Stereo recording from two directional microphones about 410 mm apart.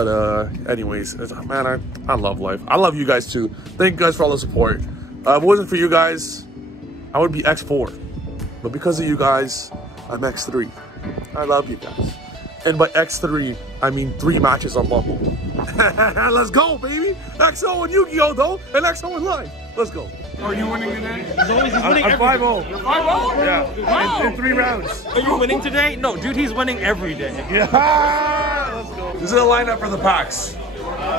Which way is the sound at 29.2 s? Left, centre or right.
Centre.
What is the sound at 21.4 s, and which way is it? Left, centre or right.
Speech, centre.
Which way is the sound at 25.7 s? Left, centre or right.
Centre.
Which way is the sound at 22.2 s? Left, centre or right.
Centre.